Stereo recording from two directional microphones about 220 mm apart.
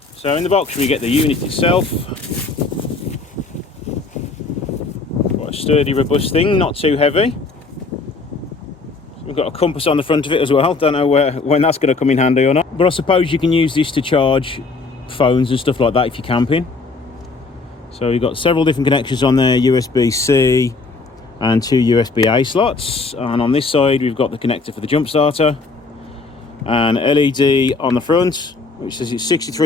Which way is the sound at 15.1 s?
25° left (ahead or behind).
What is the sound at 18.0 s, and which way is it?
Speech, 25° left (ahead or behind).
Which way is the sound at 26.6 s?
20° left (ahead or behind).